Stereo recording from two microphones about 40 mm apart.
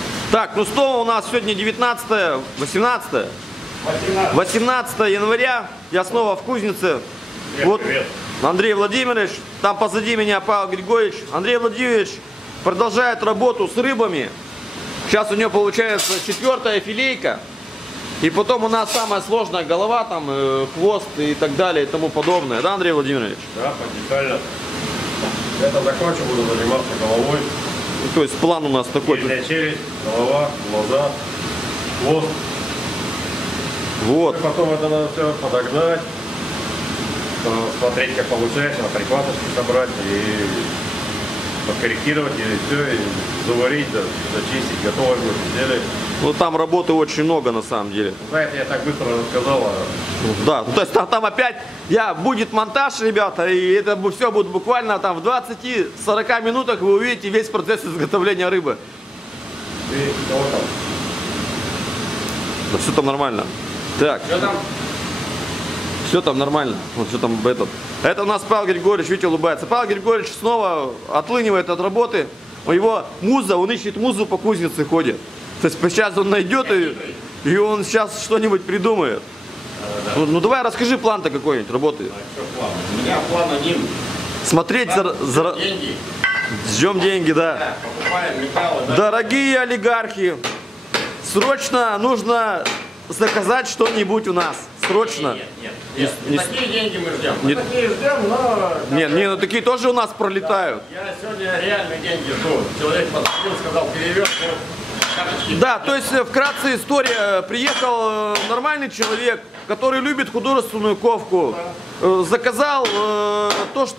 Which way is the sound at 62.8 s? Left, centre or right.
Centre.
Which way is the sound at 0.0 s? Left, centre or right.
Centre.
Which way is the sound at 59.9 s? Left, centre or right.
Centre.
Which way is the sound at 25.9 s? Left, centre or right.
Centre.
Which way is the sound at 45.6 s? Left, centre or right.
Centre.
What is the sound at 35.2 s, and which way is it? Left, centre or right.
Speech, centre.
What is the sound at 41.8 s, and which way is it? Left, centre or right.
Speech, centre.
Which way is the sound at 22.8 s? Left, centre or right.
Centre.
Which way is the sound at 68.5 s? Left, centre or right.
Centre.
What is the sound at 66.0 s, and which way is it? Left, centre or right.
Speech, centre.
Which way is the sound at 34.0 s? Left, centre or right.
Centre.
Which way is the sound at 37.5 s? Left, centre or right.
Centre.